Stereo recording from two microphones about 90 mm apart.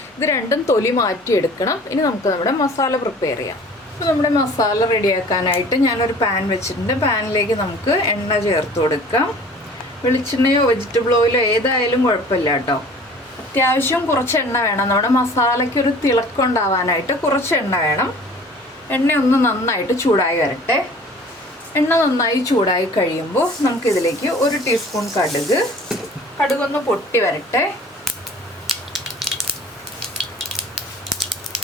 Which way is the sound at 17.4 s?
30° left (ahead or behind).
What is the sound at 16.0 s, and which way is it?
A woman's voice, 35° left (ahead or behind).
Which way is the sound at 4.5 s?
40° left (ahead or behind).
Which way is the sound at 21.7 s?
30° left (ahead or behind).